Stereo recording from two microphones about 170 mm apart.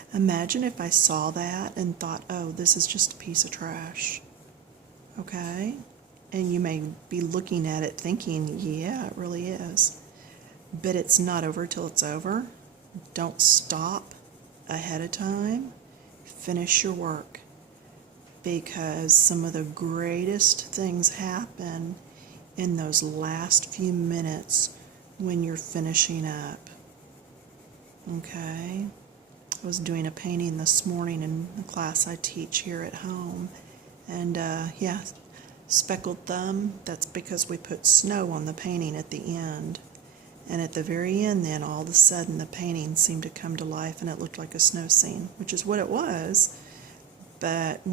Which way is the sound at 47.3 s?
55° right (ahead or behind).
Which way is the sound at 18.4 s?
55° right (ahead or behind).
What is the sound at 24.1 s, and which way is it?
A woman's voice, 55° right (ahead or behind).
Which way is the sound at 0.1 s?
55° right (ahead or behind).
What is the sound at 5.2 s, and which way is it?
Speech, 55° right (ahead or behind).